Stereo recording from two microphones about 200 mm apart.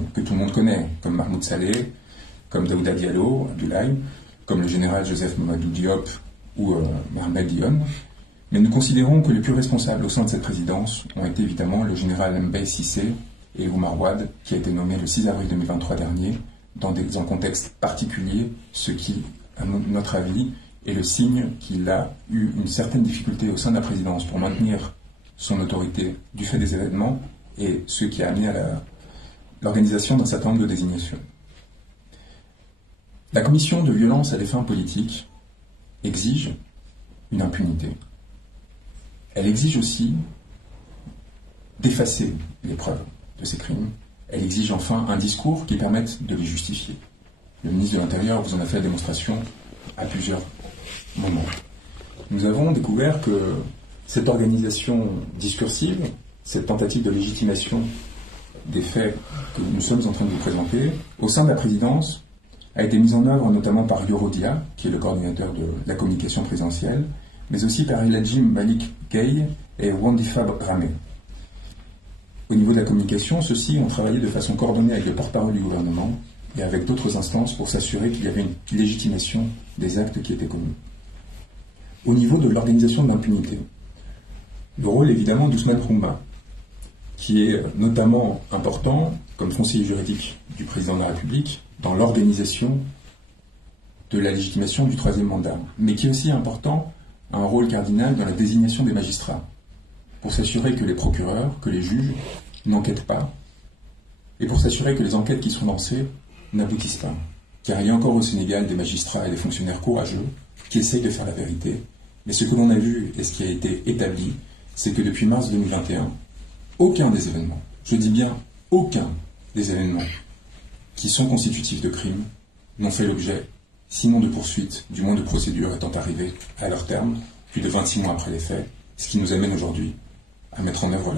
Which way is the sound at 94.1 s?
50° left (ahead or behind).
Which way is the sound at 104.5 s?
45° left (ahead or behind).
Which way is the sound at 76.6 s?
40° left (ahead or behind).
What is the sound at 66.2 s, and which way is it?
Speech, 45° left (ahead or behind).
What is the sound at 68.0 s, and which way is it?
Speech, 45° left (ahead or behind).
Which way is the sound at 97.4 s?
45° left (ahead or behind).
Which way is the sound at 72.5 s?
45° left (ahead or behind).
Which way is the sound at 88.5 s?
40° left (ahead or behind).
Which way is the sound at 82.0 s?
45° left (ahead or behind).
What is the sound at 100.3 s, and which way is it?
A man's voice, 45° left (ahead or behind).